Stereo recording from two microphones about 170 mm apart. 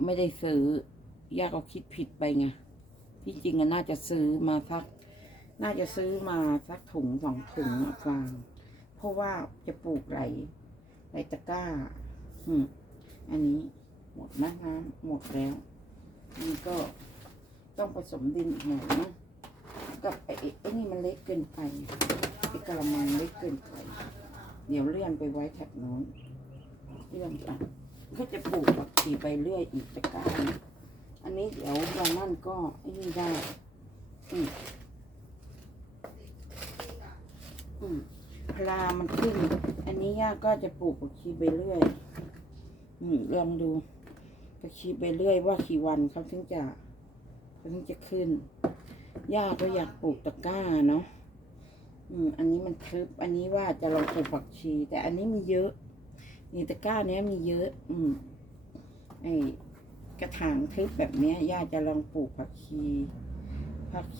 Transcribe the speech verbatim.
ไม่ได้ซื้อย่าก็คิดผิดไปไงที่จริงอะน่าจะซื้อมาสักน่าจะซื้อมาสักถุงสองถุงฟางเพราะว่าจะปลูกไหลไหลตะกร้าอืมอันนี้หมดนะน้ำหมดแล้วนี่ก็ต้องผสมดินอีกหน่อยนะกับไอ้ไอ้นี่มันเล็กเกินไปไอ้กระมังเล็กเกินไปเดี๋ยวเลื่อนไปไว้แถบโน้นเลื่อนไปก็จะปลูกผักชีไปเรื่อยอีกตะกร้าอันนี้เดี๋ยวเรานั่นก็ไอ้นี่ได้อืมอืมพลามันขึ้นอันนี้ย่าก็จะปลูกผักชีไปเรื่อยอืมลองดูผักชีไปเรื่อยว่ากี่วันเขาถึงจะเขาถึงจะขึ้นย่าก็อยากปลูกตะกร้าเนาะอืมอันนี้มันทึบอันนี้ว่าจะลองปลูกผักชีแต่อันนี้มีเยอะนี่ตะกร้าเนี้ยมีเยอะอืมไอกระถางทึบแบบเนี้ยย่าจะลองปลูกผักชีผัก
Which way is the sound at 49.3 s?
40° left (ahead or behind).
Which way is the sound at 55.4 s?
45° left (ahead or behind).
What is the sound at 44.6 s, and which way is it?
Speech, 45° left (ahead or behind).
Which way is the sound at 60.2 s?
50° left (ahead or behind).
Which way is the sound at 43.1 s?
50° left (ahead or behind).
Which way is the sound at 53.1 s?
35° left (ahead or behind).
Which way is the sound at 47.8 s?
40° left (ahead or behind).